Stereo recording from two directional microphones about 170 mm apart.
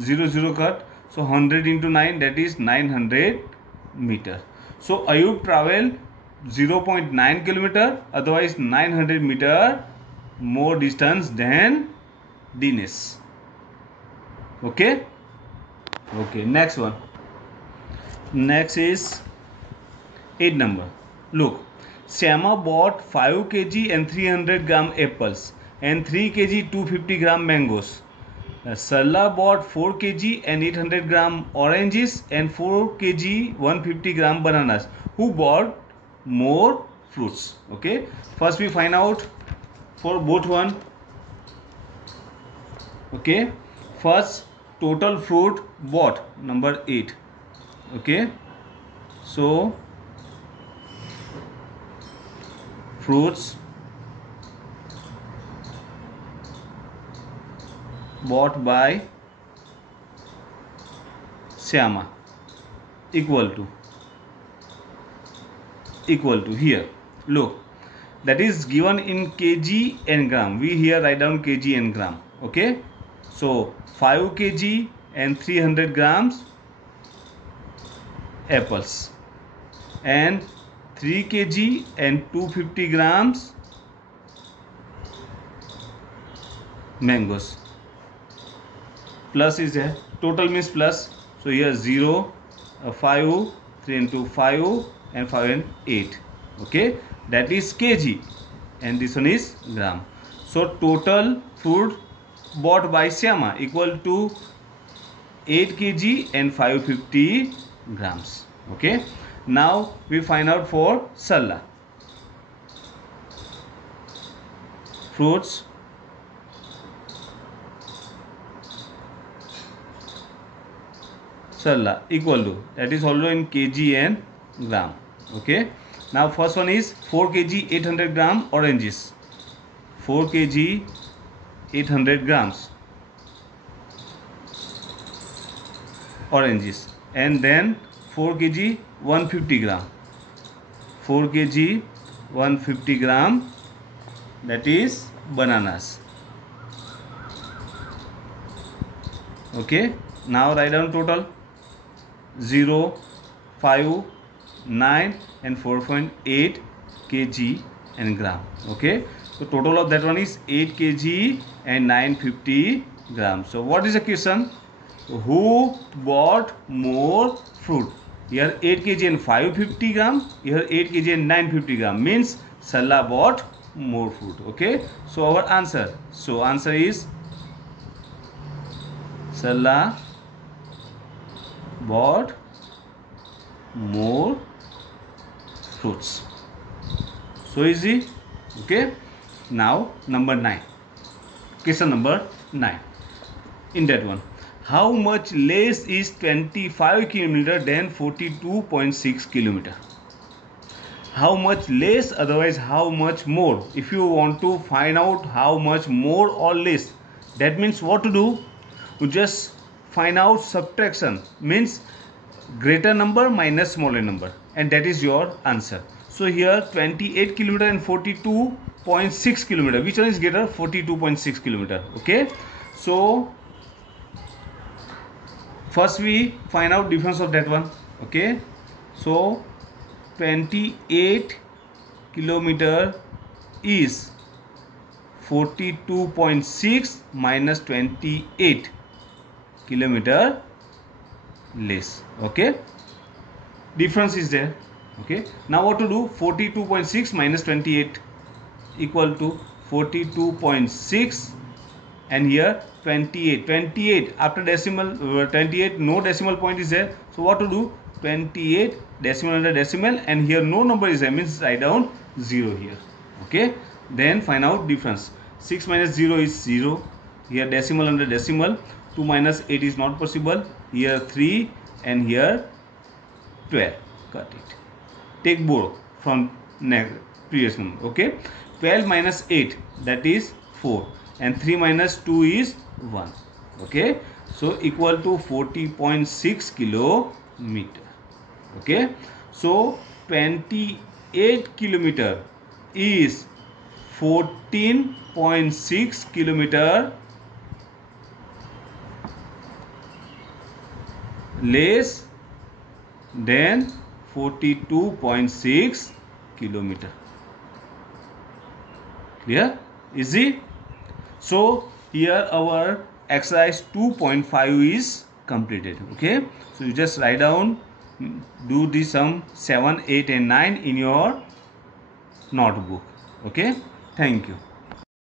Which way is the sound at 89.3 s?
65° left (ahead or behind).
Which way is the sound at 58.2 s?
70° left (ahead or behind).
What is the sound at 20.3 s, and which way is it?
Speech, 60° left (ahead or behind).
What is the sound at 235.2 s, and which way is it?
Speech, 70° left (ahead or behind).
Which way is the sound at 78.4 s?
60° left (ahead or behind).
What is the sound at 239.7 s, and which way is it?
Speech, 70° left (ahead or behind).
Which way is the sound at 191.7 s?
60° left (ahead or behind).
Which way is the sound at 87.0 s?
65° left (ahead or behind).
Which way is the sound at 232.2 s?
75° left (ahead or behind).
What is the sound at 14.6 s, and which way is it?
Speech, 65° left (ahead or behind).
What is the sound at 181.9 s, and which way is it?
Speech, 70° left (ahead or behind).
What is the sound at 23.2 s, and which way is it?
Speech, 60° left (ahead or behind).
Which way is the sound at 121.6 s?
70° left (ahead or behind).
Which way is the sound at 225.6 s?
70° left (ahead or behind).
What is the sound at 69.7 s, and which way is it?
Speech, 65° left (ahead or behind).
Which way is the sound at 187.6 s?
60° left (ahead or behind).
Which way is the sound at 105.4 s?
65° left (ahead or behind).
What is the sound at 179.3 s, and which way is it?
Speech, 70° left (ahead or behind).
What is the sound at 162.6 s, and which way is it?
Speech, 70° left (ahead or behind).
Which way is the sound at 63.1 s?
70° left (ahead or behind).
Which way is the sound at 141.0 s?
70° left (ahead or behind).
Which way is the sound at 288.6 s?
60° left (ahead or behind).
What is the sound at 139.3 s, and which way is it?
Speech, 75° left (ahead or behind).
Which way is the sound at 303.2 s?
65° left (ahead or behind).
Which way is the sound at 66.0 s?
70° left (ahead or behind).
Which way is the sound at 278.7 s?
55° left (ahead or behind).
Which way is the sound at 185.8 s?
65° left (ahead or behind).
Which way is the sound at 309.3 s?
60° left (ahead or behind).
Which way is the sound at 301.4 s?
65° left (ahead or behind).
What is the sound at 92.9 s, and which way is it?
Speech, 65° left (ahead or behind).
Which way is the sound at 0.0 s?
65° left (ahead or behind).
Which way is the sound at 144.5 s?
90° left.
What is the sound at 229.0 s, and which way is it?
Speech, 90° left.